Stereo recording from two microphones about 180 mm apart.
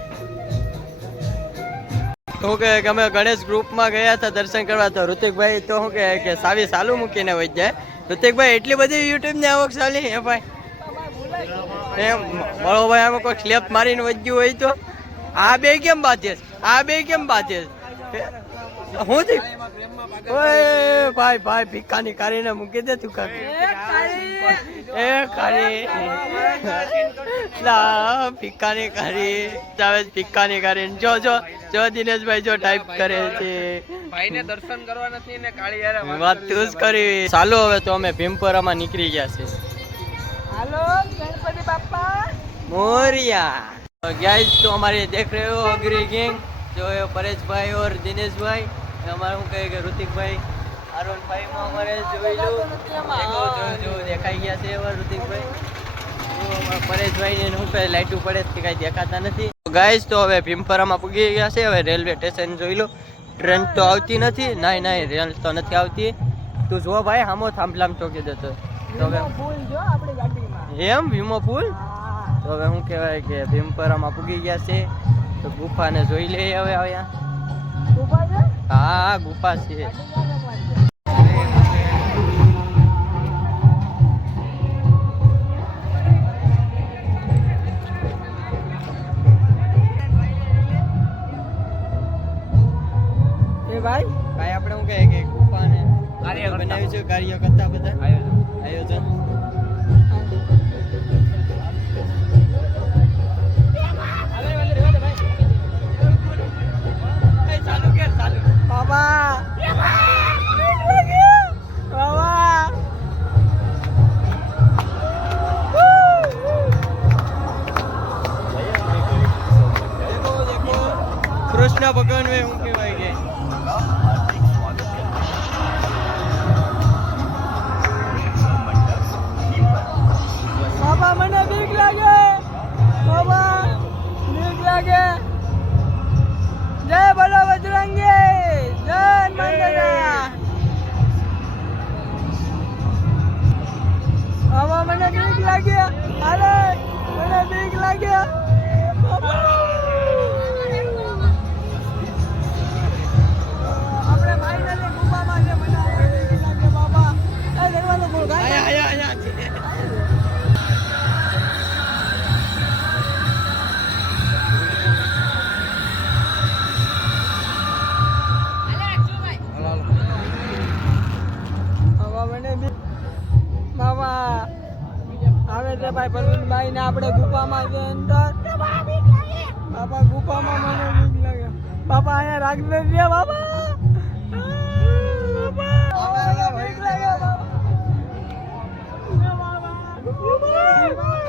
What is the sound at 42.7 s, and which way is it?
Speech, 10° right (ahead or behind).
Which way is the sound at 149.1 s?
25° right (ahead or behind).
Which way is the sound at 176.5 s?
10° left (ahead or behind).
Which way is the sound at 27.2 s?
10° left (ahead or behind).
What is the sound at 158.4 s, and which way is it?
Hubbub, 50° right (ahead or behind).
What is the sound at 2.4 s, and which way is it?
Speech, centre (ahead or behind).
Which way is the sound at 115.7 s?
20° right (ahead or behind).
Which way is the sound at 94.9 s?
45° left (ahead or behind).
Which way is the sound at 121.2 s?
65° right (ahead or behind).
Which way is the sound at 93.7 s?
10° right (ahead or behind).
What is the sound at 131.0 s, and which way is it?
Vehicle, 25° right (ahead or behind).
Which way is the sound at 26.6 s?
Centre (ahead or behind).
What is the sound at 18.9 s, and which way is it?
Speech, 10° left (ahead or behind).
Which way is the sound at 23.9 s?
75° left (ahead or behind).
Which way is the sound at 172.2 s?
15° right (ahead or behind).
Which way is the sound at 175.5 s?
10° right (ahead or behind).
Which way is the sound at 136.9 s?
Centre (ahead or behind).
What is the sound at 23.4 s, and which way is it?
Speech, 55° left (ahead or behind).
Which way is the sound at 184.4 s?
20° left (ahead or behind).